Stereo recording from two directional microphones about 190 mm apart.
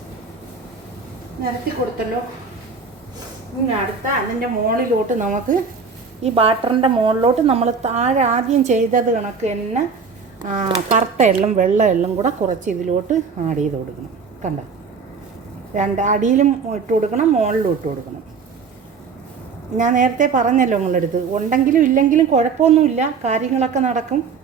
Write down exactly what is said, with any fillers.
നിരത്തി കൊടുത്തല്ലോ. ഇനി അടുത്ത അതിൻ്റെ മുകളിലോട്ട് നമുക്ക് ഈ ബാറ്ററിൻ്റെ മുകളിലോട്ട് നമ്മൾ താഴെ ആദ്യം ചെയ്തത് കണക്ക് തന്നെ കറുത്ത എള്ളും വെള്ള എള്ളും കൂടെ കുറച്ച് ഇതിലോട്ട് ആഡ് ചെയ്ത് കൊടുക്കണം. കണ്ട, രണ്ട് അടിയിലും ഇട്ട് കൊടുക്കണം, മുകളിലും ഇട്ട് കൊടുക്കണം. ഞാൻ നേരത്തെ പറഞ്ഞല്ലോ നിങ്ങളടുത്ത്, ഉണ്ടെങ്കിലും ഇല്ലെങ്കിലും കുഴപ്പമൊന്നുമില്ല, കാര്യങ്ങളൊക്കെ നടക്കും.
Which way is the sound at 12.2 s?
40° right (ahead or behind).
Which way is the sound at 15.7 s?
40° right (ahead or behind).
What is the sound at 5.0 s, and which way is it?
Speech, 40° right (ahead or behind).